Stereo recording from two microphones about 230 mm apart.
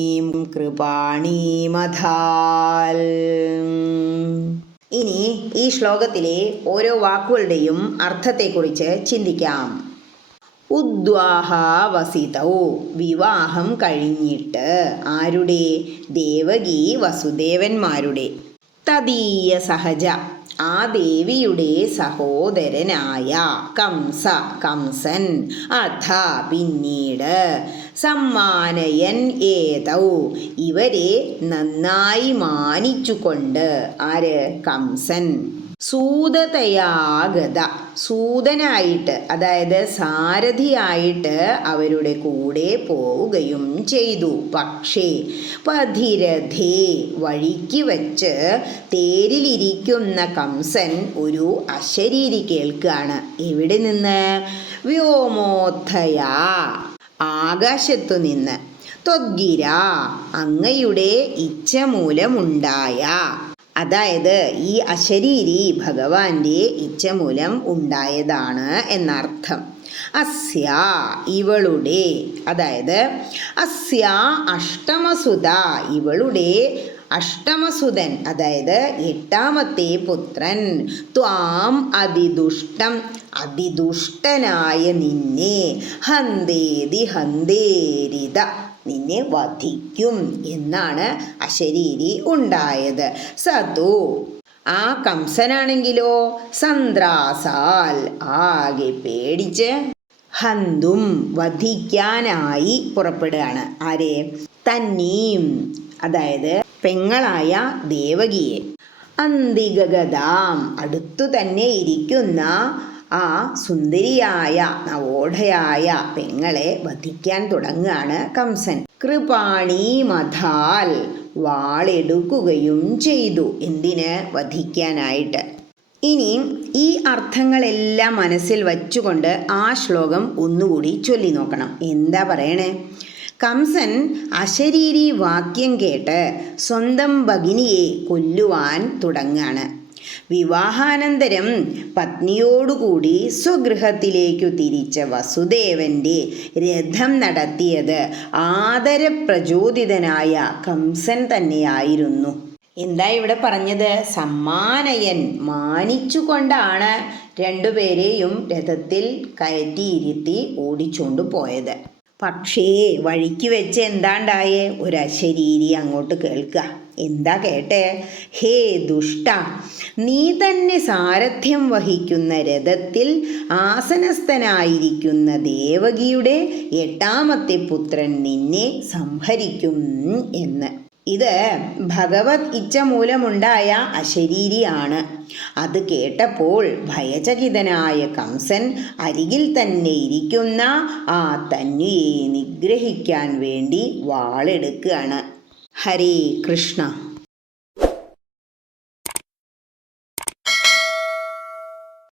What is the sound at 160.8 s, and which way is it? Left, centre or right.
Speech, centre.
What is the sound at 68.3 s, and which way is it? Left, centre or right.
A woman's voice, centre.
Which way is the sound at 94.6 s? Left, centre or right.
Centre.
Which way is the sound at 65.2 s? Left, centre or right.
Right.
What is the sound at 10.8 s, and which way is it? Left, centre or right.
A woman's voice, centre.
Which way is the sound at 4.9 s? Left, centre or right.
Centre.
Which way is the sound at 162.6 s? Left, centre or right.
Centre.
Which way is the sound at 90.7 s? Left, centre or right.
Centre.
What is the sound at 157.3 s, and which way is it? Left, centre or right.
A woman's voice, centre.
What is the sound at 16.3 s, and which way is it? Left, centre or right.
Mantra, centre.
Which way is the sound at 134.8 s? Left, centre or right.
Centre.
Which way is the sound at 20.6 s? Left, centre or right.
Centre.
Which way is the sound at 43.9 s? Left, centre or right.
Centre.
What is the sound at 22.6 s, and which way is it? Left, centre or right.
A woman's voice, centre.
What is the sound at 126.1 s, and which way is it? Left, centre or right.
A woman's voice, centre.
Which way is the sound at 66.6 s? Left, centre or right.
Centre.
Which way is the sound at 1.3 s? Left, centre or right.
Centre.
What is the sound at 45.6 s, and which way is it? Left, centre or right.
Speech, centre.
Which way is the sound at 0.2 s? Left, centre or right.
Centre.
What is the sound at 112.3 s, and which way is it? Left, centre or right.
A woman's voice, centre.